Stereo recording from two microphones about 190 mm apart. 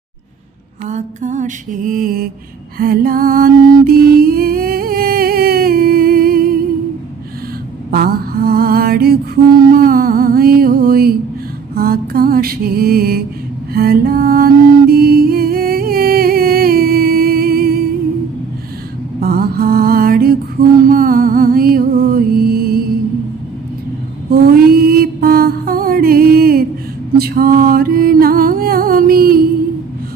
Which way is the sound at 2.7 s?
50° right (ahead or behind).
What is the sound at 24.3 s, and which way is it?
Mantra, 50° right (ahead or behind).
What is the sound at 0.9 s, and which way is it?
Mantra, 40° right (ahead or behind).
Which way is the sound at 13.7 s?
55° right (ahead or behind).